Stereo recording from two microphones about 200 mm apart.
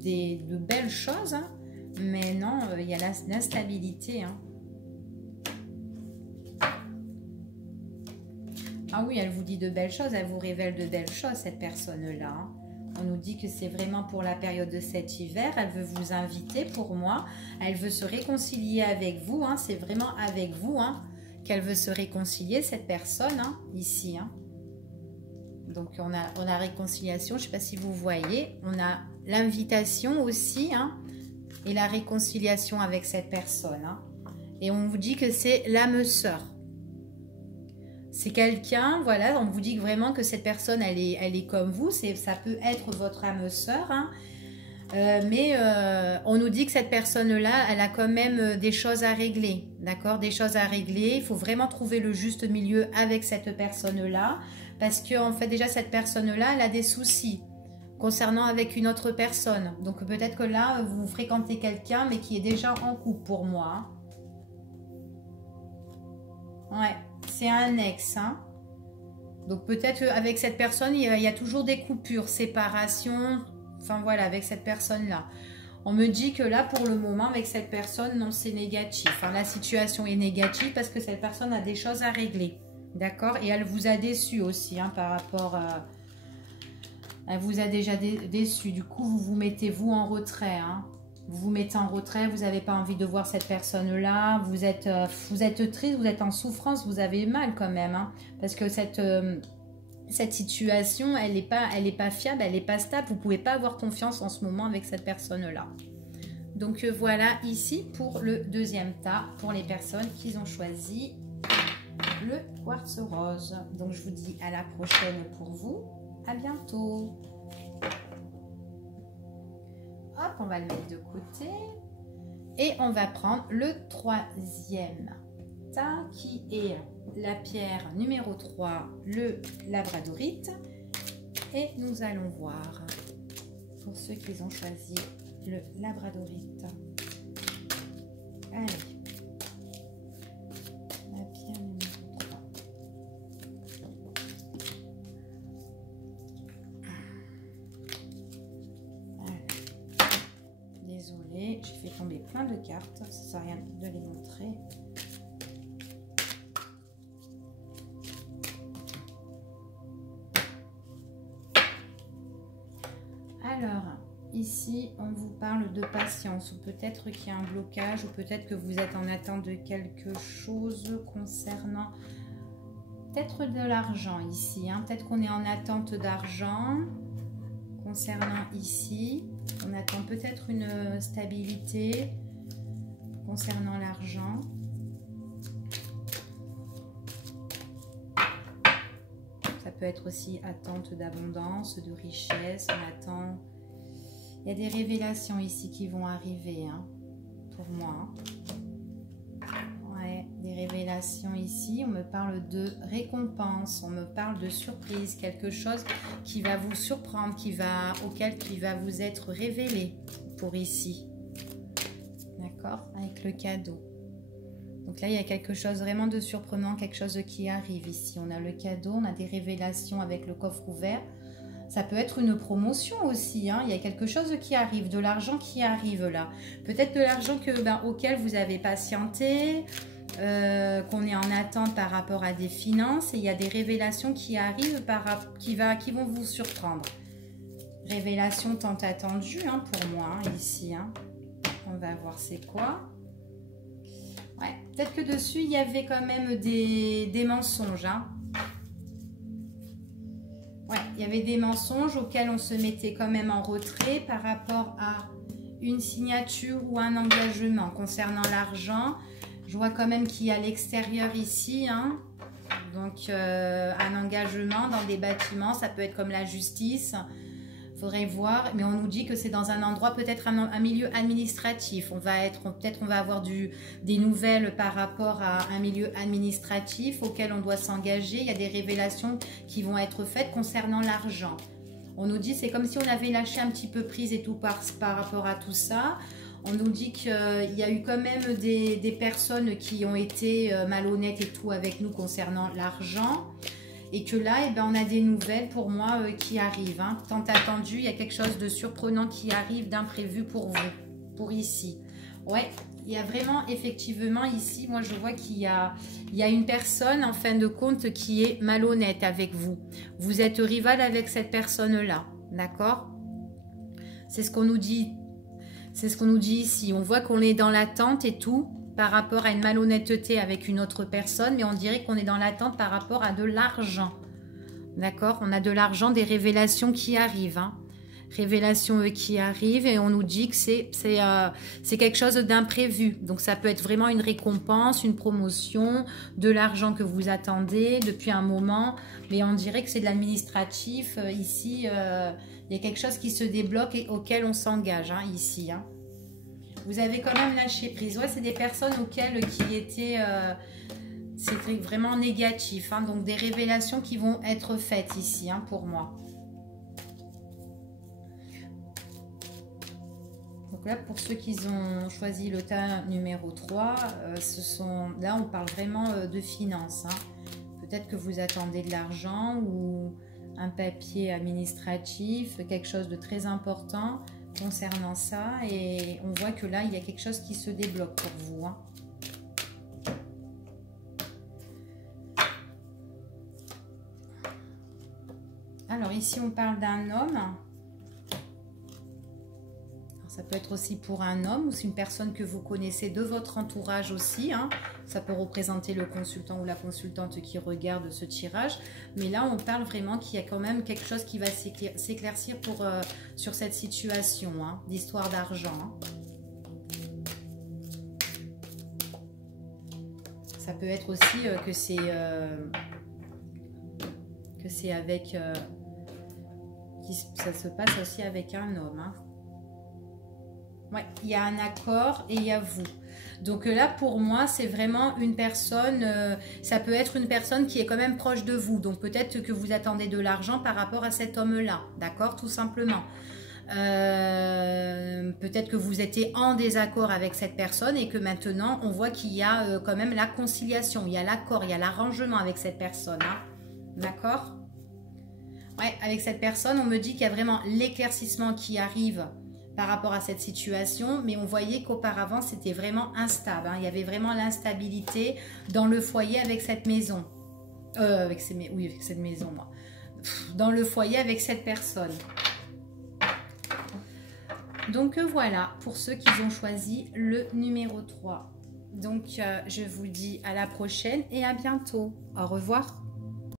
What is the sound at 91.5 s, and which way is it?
A woman's voice, 50° right (ahead or behind).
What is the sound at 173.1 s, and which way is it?
A woman's voice, 55° right (ahead or behind).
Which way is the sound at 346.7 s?
65° right (ahead or behind).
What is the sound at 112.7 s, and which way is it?
A woman's voice, 60° right (ahead or behind).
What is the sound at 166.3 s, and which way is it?
A woman's voice, 65° right (ahead or behind).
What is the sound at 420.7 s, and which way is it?
Speech, 60° right (ahead or behind).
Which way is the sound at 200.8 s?
55° right (ahead or behind).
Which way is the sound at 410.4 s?
65° right (ahead or behind).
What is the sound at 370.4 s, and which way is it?
A woman's voice, 55° right (ahead or behind).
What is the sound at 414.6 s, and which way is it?
Speech, 65° right (ahead or behind).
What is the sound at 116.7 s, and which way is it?
A woman's voice, 55° right (ahead or behind).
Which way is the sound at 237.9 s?
60° right (ahead or behind).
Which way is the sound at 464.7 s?
60° right (ahead or behind).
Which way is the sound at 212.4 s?
55° right (ahead or behind).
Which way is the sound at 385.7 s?
60° right (ahead or behind).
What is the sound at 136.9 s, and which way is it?
Music, 50° right (ahead or behind).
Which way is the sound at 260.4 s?
60° right (ahead or behind).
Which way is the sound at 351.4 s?
65° right (ahead or behind).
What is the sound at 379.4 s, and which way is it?
Music, 50° right (ahead or behind).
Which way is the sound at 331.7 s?
65° right (ahead or behind).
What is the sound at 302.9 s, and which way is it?
Speech, 55° right (ahead or behind).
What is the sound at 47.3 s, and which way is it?
Speech, 60° right (ahead or behind).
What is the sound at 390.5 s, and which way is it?
A woman's voice, 60° right (ahead or behind).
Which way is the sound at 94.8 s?
55° right (ahead or behind).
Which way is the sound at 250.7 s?
60° right (ahead or behind).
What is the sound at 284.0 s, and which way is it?
Speech, 65° right (ahead or behind).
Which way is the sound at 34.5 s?
60° right (ahead or behind).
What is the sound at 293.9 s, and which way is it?
Speech, 60° right (ahead or behind).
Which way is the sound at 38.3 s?
60° right (ahead or behind).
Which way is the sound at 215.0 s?
60° right (ahead or behind).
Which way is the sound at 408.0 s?
50° right (ahead or behind).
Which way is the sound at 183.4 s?
65° right (ahead or behind).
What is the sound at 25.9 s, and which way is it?
A woman's voice, 60° right (ahead or behind).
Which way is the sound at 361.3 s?
60° right (ahead or behind).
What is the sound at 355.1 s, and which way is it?
A woman's voice, 60° right (ahead or behind).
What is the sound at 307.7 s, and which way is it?
A woman's voice, 60° right (ahead or behind).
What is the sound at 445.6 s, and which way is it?
Speech, 65° right (ahead or behind).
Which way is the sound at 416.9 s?
65° right (ahead or behind).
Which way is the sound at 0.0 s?
60° right (ahead or behind).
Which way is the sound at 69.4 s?
60° right (ahead or behind).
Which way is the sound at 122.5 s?
55° right (ahead or behind).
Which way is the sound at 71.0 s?
60° right (ahead or behind).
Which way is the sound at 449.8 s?
65° right (ahead or behind).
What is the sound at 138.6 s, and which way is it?
Speech, 60° right (ahead or behind).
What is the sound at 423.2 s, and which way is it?
Speech, 65° right (ahead or behind).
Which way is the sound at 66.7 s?
65° right (ahead or behind).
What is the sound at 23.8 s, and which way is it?
A woman's voice, 60° right (ahead or behind).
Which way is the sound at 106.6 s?
55° right (ahead or behind).